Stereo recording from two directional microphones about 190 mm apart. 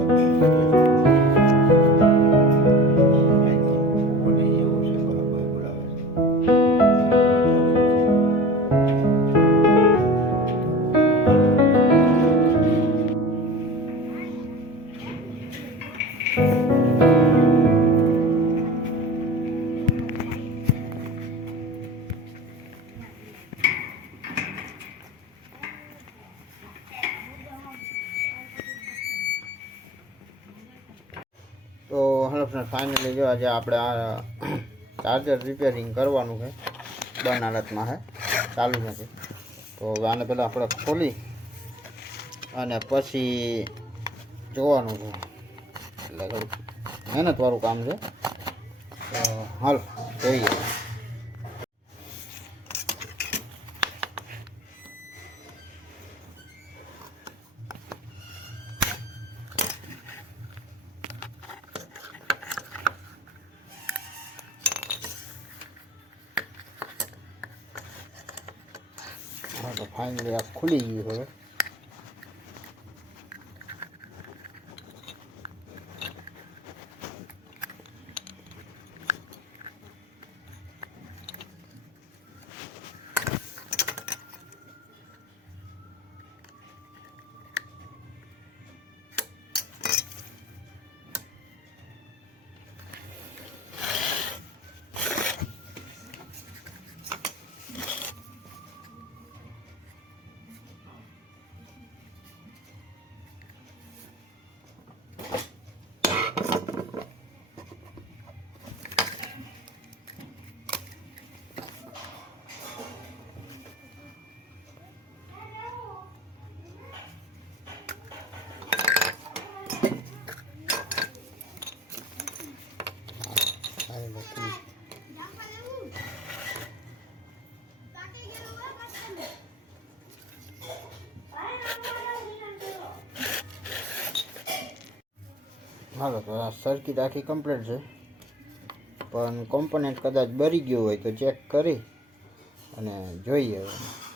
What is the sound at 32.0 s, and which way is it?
Speech, 10° right (ahead or behind).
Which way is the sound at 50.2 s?
5° right (ahead or behind).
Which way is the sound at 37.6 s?
Centre (ahead or behind).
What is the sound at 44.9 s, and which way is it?
Speech, 20° right (ahead or behind).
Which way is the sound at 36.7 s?
Centre (ahead or behind).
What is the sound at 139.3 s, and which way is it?
Speech, 10° right (ahead or behind).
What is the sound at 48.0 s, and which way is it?
Shuffling cards, 20° right (ahead or behind).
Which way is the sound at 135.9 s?
10° right (ahead or behind).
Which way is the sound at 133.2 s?
5° left (ahead or behind).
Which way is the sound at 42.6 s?
Centre (ahead or behind).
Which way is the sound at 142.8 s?
10° right (ahead or behind).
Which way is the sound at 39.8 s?
5° right (ahead or behind).